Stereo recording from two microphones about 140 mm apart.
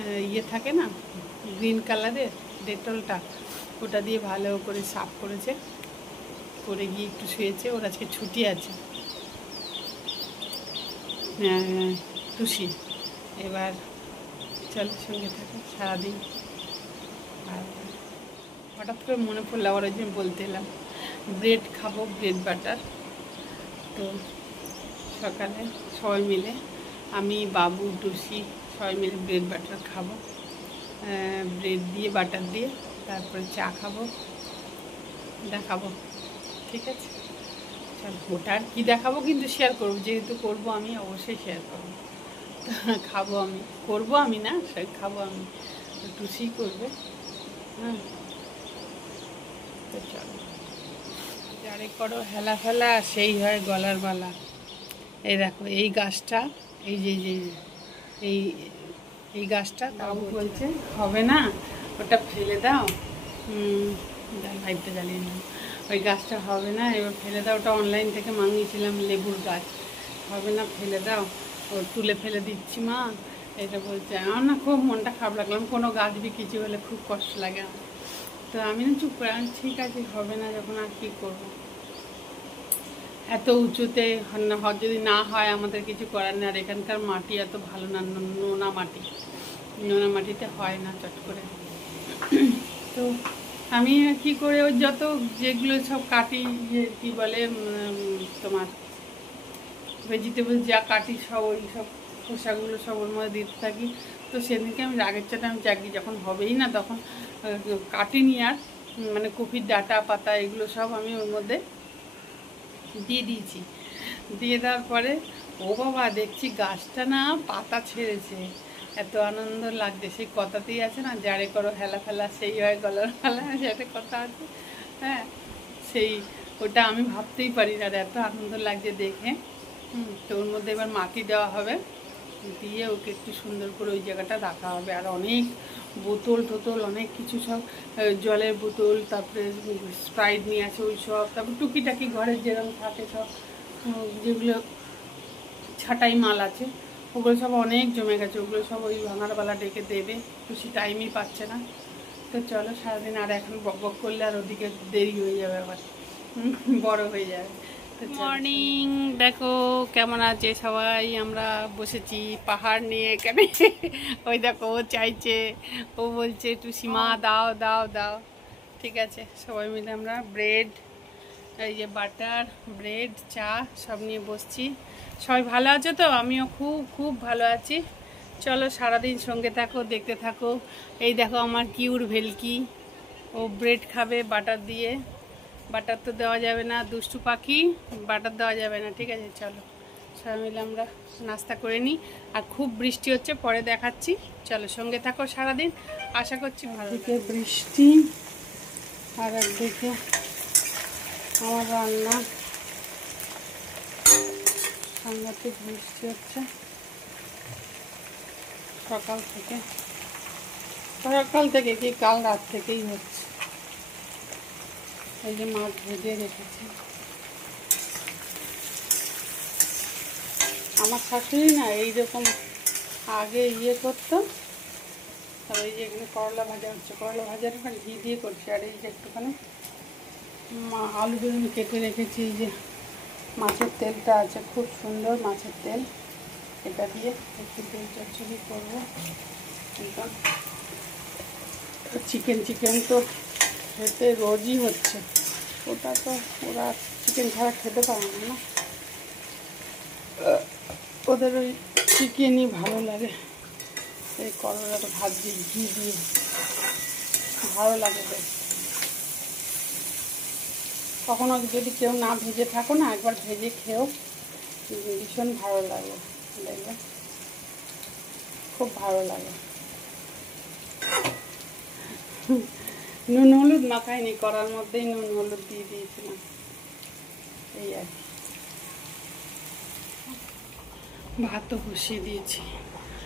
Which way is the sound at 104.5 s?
5° right (ahead or behind).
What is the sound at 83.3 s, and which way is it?
Speech, 10° right (ahead or behind).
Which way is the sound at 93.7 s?
10° right (ahead or behind).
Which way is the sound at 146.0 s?
15° right (ahead or behind).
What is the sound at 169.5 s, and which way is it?
Speech, centre (ahead or behind).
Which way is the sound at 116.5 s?
5° right (ahead or behind).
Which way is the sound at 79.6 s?
10° right (ahead or behind).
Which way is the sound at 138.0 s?
5° right (ahead or behind).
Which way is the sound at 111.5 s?
5° right (ahead or behind).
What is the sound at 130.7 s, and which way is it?
A woman's voice, 5° right (ahead or behind).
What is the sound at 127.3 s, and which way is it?
A woman's voice, 5° right (ahead or behind).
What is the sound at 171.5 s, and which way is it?
Speech, 5° left (ahead or behind).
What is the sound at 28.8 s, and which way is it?
Speech, 5° right (ahead or behind).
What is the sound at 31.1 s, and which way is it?
Speech, 5° right (ahead or behind).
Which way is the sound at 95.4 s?
10° right (ahead or behind).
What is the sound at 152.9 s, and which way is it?
A woman's voice, 5° right (ahead or behind).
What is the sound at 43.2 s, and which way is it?
Speech, 5° right (ahead or behind).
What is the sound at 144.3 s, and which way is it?
Speech, 20° right (ahead or behind).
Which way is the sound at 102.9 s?
Centre (ahead or behind).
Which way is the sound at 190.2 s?
5° left (ahead or behind).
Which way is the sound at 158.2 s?
10° right (ahead or behind).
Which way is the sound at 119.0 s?
Centre (ahead or behind).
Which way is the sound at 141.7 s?
15° right (ahead or behind).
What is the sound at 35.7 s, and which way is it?
Speech, 5° right (ahead or behind).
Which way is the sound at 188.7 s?
Centre (ahead or behind).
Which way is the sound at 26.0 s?
5° right (ahead or behind).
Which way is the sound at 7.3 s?
Centre (ahead or behind).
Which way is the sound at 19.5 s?
5° right (ahead or behind).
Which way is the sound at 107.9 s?
10° right (ahead or behind).